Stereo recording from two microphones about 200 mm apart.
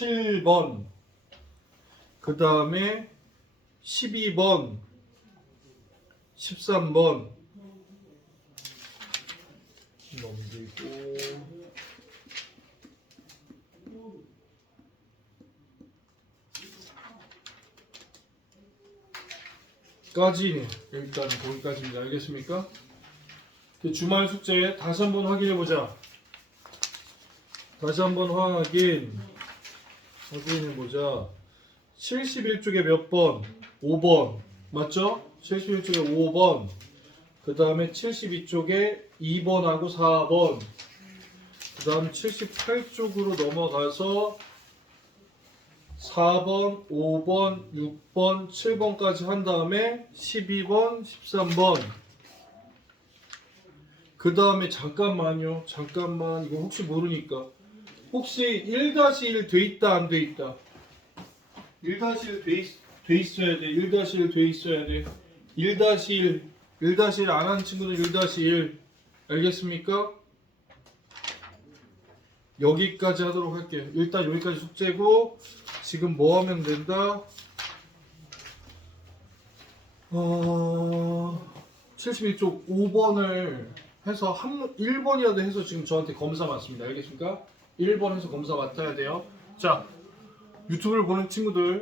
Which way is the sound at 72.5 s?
20° right (ahead or behind).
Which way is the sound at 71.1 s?
20° right (ahead or behind).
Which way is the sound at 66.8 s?
20° right (ahead or behind).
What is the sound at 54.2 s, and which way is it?
Speech, 20° right (ahead or behind).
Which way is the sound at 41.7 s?
20° right (ahead or behind).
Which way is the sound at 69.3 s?
20° right (ahead or behind).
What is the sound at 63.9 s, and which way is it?
A man's voice, 30° right (ahead or behind).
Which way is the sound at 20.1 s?
20° right (ahead or behind).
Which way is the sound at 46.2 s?
25° right (ahead or behind).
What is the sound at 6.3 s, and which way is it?
Speech, 20° right (ahead or behind).